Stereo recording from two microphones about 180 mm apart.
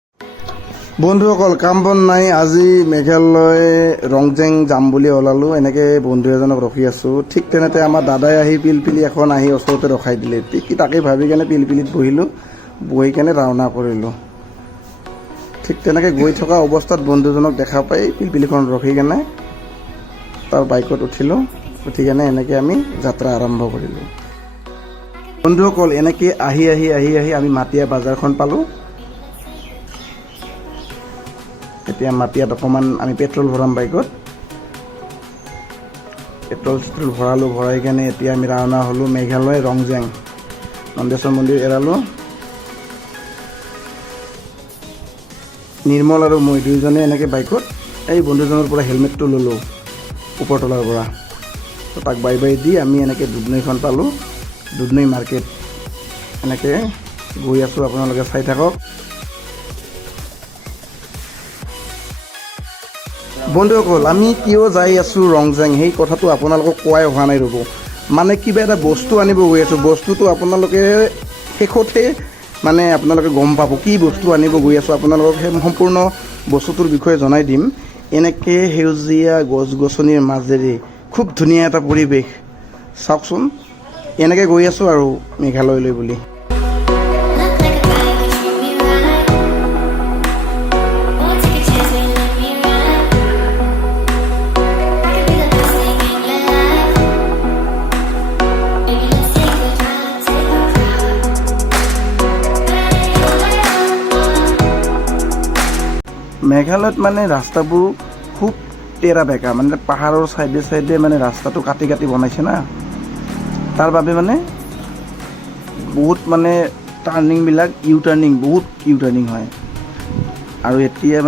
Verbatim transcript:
বন্ধুসকল কাম বন নাই, আজি মেঘালয় ৰংজেং যাম বুলি ওলালোঁ। এনেকৈ বন্ধু এজনক ৰখি আছোঁ। ঠিক তেনেতে আমাৰ দাদাই আহি পিলপিলি এখন আহি ওচৰতে ৰখাই দিলে। কি তাকে ভাবি কেনে পিলপিলিত বহিলোঁ, বহি কেনে ৰাওনা কৰিলোঁ। ঠিক তেনেকৈ গৈ থকা অৱস্থাত বন্ধুজনক দেখা পাই পিলপিলিখন ৰখি কেনে তাৰ বাইকত উঠিলোঁ। উঠি কেনে এনেকৈ আমি যাত্ৰা আৰম্ভ কৰিলোঁ। বন্ধুসকল এনেকৈ আহি আহি আহি আহি আমি মাটিয়া বাজাৰখন পালোঁ। এতিয়া মাটিয়াত অকণমান আমি পেট্ৰল ভৰাম বাইকত। পেট্ৰল চেট্ৰল ভৰালোঁ, ভৰাই কেনে এতিয়া আমি ৰাওনা হ'লোঁ মেঘালয় ৰংজেং। নন্দেশ্বৰ মন্দিৰ এৰালোঁ। নিৰ্মল আৰু মই দুয়োজনে এনেকৈ বাইকত এই বন্ধুজনৰ পৰা হেলমেটটো ল'লোঁ ওপৰতলাৰ পৰা। তাক বাই বাই দি আমি এনেকৈ দুধনৈখন পালোঁ। দুধনৈ মাৰ্কেট এনেকৈ গৈ আছোঁ, আপোনালোকে চাই থাকক। বন্ধুসকল আমি কিয় যাই আছোঁ ৰংজেং সেই কথাটো আপোনালোকক কোৱাই হোৱা নাই ৰ'ব। মানে কিবা এটা বস্তু আনিব গৈ আছোঁ। বস্তুটো আপোনালোকে শেষতহে মানে আপোনালোকে গম পাব কি বস্তু আনিব গৈ আছোঁ। আপোনালোকক সেই সম্পূৰ্ণ বস্তুটোৰ বিষয়ে জনাই দিম। এনেকৈ সেউজীয়া গছ গছনিৰ মাজেৰে খুব ধুনীয়া এটা পৰিৱেশ চাওকচোন। এনেকৈ গৈ আছোঁ আৰু মেঘালয়লৈ বুলি। মেঘালয়ত মানে ৰাস্তাবোৰ খুব তেৰা বেকা, মানে পাহাৰৰ চাইডে চাইডে মানে ৰাস্তাটো কাটি কাটি বনাইছে না, তাৰ বাবে মানে বহুত মানে টাৰ্ণিংবিলাক ইউ টাৰ্ণিং বহুত ইউ টাৰ্ণিং হয়। আৰু এতিয়া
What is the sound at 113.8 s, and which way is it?
Speech, 5° left (ahead or behind).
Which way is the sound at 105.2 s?
Centre (ahead or behind).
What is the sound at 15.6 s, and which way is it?
Speech, 15° left (ahead or behind).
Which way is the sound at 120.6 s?
10° left (ahead or behind).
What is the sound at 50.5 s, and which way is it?
Speech, 10° left (ahead or behind).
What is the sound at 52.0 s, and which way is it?
Speech, 10° left (ahead or behind).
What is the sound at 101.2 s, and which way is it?
Music, centre (ahead or behind).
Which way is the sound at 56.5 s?
10° left (ahead or behind).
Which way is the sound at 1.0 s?
20° left (ahead or behind).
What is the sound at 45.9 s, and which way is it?
Speech, 10° left (ahead or behind).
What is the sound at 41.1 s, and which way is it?
Speech, 10° left (ahead or behind).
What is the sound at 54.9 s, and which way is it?
Speech, 10° left (ahead or behind).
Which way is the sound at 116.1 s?
5° left (ahead or behind).